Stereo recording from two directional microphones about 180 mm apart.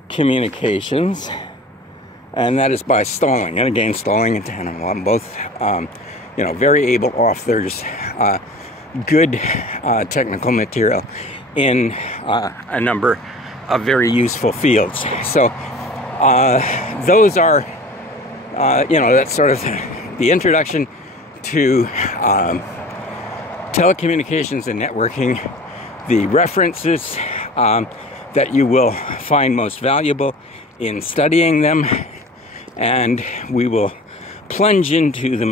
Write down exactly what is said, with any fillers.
communications, and that is by Starlink. And again, Starlink and Tandem, both, um, you know, very able authors, uh, good uh, technical material in uh, a number of very useful fields. So uh, those are, uh, you know, that's sort of the introduction to um, telecommunications and networking, the references um, that you will find most valuable in studying them, and we will plunge into the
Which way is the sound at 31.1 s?
35° left (ahead or behind).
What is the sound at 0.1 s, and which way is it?
Speech, 30° left (ahead or behind).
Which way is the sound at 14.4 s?
35° left (ahead or behind).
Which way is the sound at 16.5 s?
50° left (ahead or behind).